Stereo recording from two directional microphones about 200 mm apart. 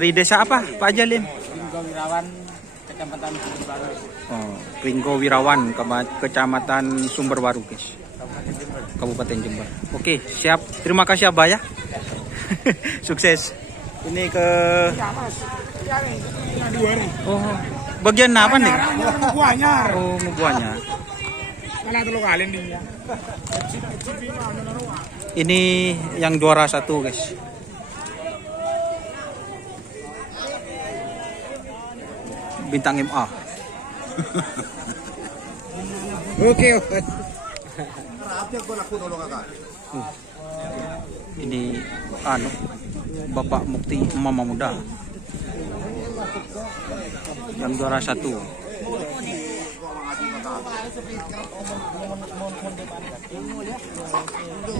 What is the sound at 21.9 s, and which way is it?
A man's voice, 60° left (ahead or behind).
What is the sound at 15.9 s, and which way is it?
Speech, 25° left (ahead or behind).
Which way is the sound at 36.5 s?
50° left (ahead or behind).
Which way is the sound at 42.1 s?
60° left (ahead or behind).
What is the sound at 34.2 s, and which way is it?
Speech, 60° left (ahead or behind).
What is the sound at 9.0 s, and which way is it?
A man's voice, 10° left (ahead or behind).